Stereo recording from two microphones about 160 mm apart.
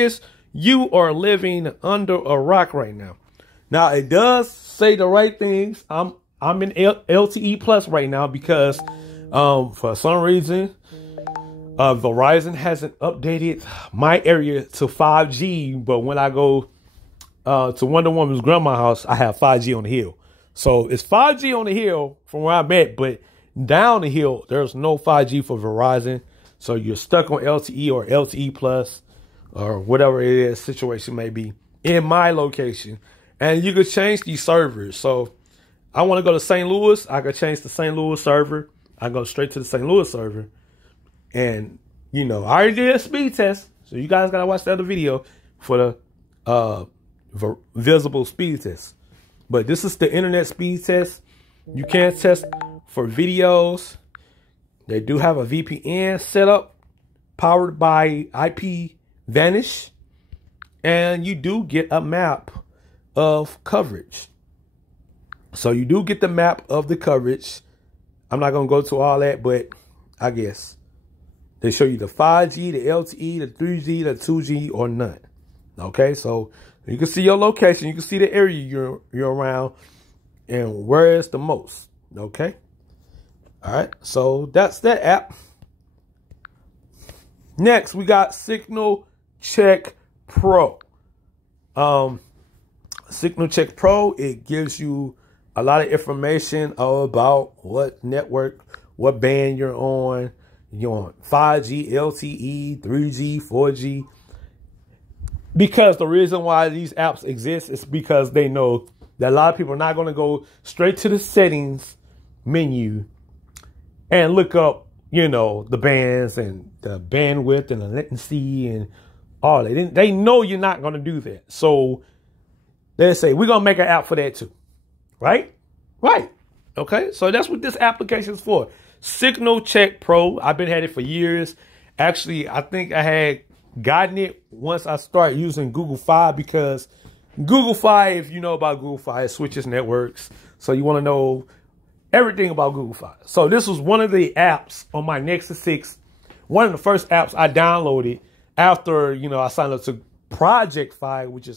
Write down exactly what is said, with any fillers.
you are living under a rock right now. Now, it does say the right things. I'm I'm in L T E Plus right now because um, for some reason, uh, Verizon hasn't updated my area to five G. But when I go uh, to Wonder Woman's grandma's house, I have five G on the hill. So it's five G on the hill from where I'm at, but down the hill, there's no five G for Verizon. So you're stuck on L T E or L T E Plus or whatever it is, situation may be in my location. And you could change these servers. So I want to go to Saint Louis. I could change the Saint Louis server. I go straight to the Saint Louis server. And, you know, I already did a speed test. So you guys got to watch the other video for the uh, visible speed test. But this is the internet speed test. You can't test for videos. They do have a V P N set up powered by IPVanish. And you do get a map of coverage. So you do get the map of the coverage. I'm not going to go to all that, but I guess they show you the five G, the L T E, the three G, the two G, or none. Okay, so you can see your location. You can see the area you're, you're around and where it's the most. Okay. All right. So that's that app. Next, we got Signal Check Pro. Um, Signal Check Pro, it gives you a lot of information about what network, what band you're on. You're on five G, L T E, three G, four G. Because the reason why these apps exist is because they know that a lot of people are not going to go straight to the settings menu and look up, you know, the bands and the bandwidth and the latency and all that. They know you're not going to do that. So they say, we're going to make an app for that too. Right? Right. Okay. So that's what this application is for. Signal Check Pro. I've been had it for years. Actually, I think I had gotten it once I started using Google Fi, because Google Fi, if you know about Google Fi, it switches networks. So you want to know everything about Google Fi. So this was one of the apps on my Nexus six. One of the first apps I downloaded after, you know, I signed up to Project Fi, which is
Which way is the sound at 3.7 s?
20° left (ahead or behind).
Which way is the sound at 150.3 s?
20° left (ahead or behind).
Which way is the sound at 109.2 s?
15° left (ahead or behind).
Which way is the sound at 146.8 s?
20° right (ahead or behind).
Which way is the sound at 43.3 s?
15° left (ahead or behind).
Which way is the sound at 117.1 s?
30° left (ahead or behind).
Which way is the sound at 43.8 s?
5° left (ahead or behind).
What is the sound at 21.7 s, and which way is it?
Speech, 10° right (ahead or behind).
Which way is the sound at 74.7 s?
5° left (ahead or behind).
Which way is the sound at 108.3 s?
10° right (ahead or behind).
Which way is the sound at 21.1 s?
15° right (ahead or behind).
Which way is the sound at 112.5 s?
5° right (ahead or behind).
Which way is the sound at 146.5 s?
5° right (ahead or behind).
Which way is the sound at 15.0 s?
15° left (ahead or behind).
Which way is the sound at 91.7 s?
15° left (ahead or behind).